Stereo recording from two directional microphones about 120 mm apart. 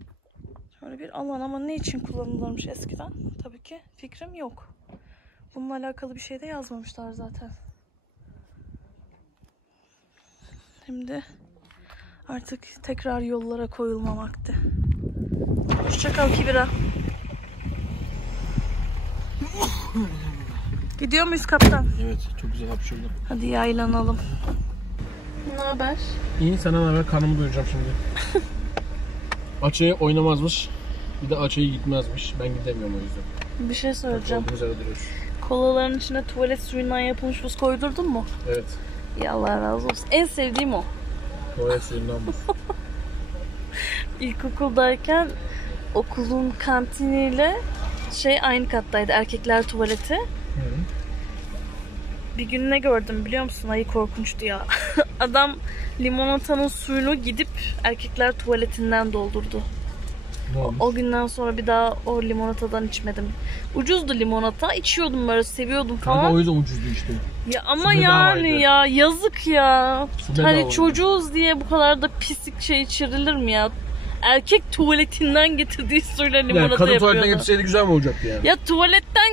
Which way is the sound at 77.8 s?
20° right (ahead or behind).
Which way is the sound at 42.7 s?
35° right (ahead or behind).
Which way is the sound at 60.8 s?
30° right (ahead or behind).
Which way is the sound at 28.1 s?
35° right (ahead or behind).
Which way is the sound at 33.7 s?
35° right (ahead or behind).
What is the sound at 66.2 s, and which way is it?
Speech, 15° right (ahead or behind).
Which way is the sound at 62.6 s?
10° right (ahead or behind).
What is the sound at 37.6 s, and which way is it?
Speech, 25° right (ahead or behind).